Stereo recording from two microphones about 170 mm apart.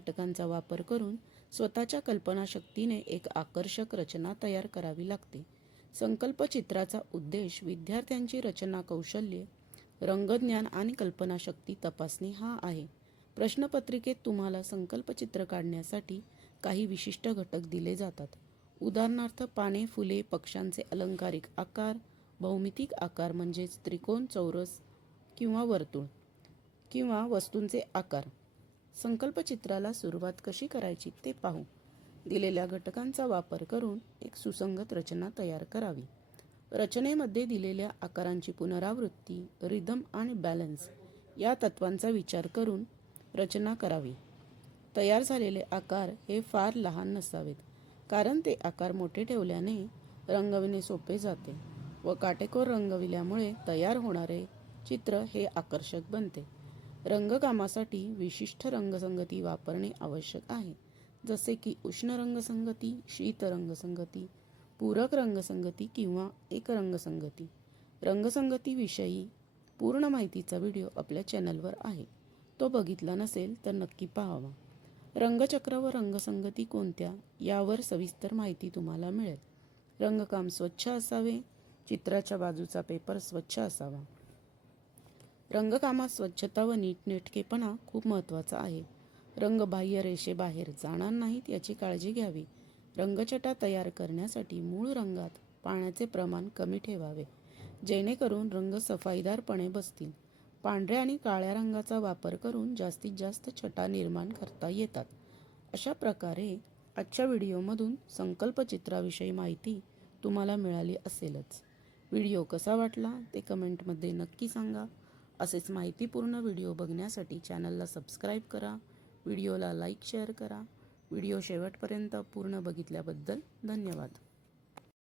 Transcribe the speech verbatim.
घटकांचा वापर करून स्वतःच्या कल्पनाशक्तीने एक आकर्षक रचना तयार करावी लागते. संकल्पचित्राचा उद्देश विद्यार्थ्यांची रचना कौशल्ये, रंगज्ञान आणि कल्पनाशक्ती तपासणी हा आहे. प्रश्नपत्रिकेत तुम्हाला संकल्पचित्र काढण्यासाठी काही विशिष्ट घटक दिले जातात. उदाहरणार्थ पाने, फुले, पक्ष्यांचे अलंकारिक आकार, भौमितिक आकार म्हणजेच त्रिकोण, चौरस किंवा वर्तुळ किंवा वस्तूंचे आकार. संकल्पचित्राला सुरुवात कशी करायची ते पाहू. दिलेल्या घटकांचा वापर करून एक सुसंगत रचना तयार करावी. रचनेमध्ये दिलेल्या आकारांची पुनरावृत्ती, रिदम आणि बॅलन्स या तत्वांचा विचार करून रचना करावी. तयार झालेले आकार हे फार लहान नसावेत, कारण ते आकार मोठे ठेवल्याने रंगविणे सोपे जाते व काटेकोर रंगविल्यामुळे तयार होणारे चित्र हे आकर्षक बनते. रंगकामासाठी विशिष्ट रंगसंगती वापरणे आवश्यक आहे, जसे की उष्ण रंगसंगती, शीत रंगसंगती, पूरक रंगसंगती किंवा एक रंगसंगती. रंगसंगतीविषयी पूर्ण माहितीचा व्हिडिओ आपल्या चॅनलवर आहे, तो बघितला नसेल तर नक्की पाहावा. रंगचक्र व रंगसंगती कोणत्या यावर सविस्तर माहिती तुम्हाला मिळेल. रंगकाम स्वच्छ असावे. चित्राच्या बाजूचा पेपर स्वच्छ असावा. रंगकामात स्वच्छता व नीटनेटकेपणा खूप महत्त्वाचा आहे. रंग बाह्य रेषेबाहेर जाणार नाहीत याची काळजी घ्यावी. रंगछटा तयार करण्यासाठी मूळ रंगात पाण्याचे प्रमाण कमी ठेवावे, जेणेकरून रंग सफाईदारपणे बसतील. पांढऱ्या आणि काळ्या रंगाचा वापर करून जास्तीत जास्त छटा निर्माण करता येतात. अशा प्रकारे आजच्या व्हिडिओमधून संकल्पचित्राविषयी माहिती तुम्हाला मिळाली असेलच. व्हिडिओ कसा वाटला ते कमेंटमध्ये नक्की सांगा. असेच माहितीपूर्ण व्हिडिओ बघण्यासाठी चॅनलला सबस्क्राईब करा. व्हिडिओला लाईक, शेअर करा. व्हिडिओ शेवटपर्यंत पूर्ण बघितल्याबद्दल धन्यवाद.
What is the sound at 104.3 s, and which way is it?
A woman's voice, 30° right (ahead or behind).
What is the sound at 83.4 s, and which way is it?
Speech, 20° right (ahead or behind).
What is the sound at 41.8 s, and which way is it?
A woman's voice, 35° right (ahead or behind).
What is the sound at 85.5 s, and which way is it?
A woman's voice, 25° right (ahead or behind).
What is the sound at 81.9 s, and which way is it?
Speech, 20° right (ahead or behind).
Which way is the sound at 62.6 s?
25° right (ahead or behind).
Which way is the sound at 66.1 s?
20° right (ahead or behind).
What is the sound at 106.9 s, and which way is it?
Speech, 10° right (ahead or behind).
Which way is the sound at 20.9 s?
30° right (ahead or behind).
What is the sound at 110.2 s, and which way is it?
Speech, 25° right (ahead or behind).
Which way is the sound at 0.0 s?
35° right (ahead or behind).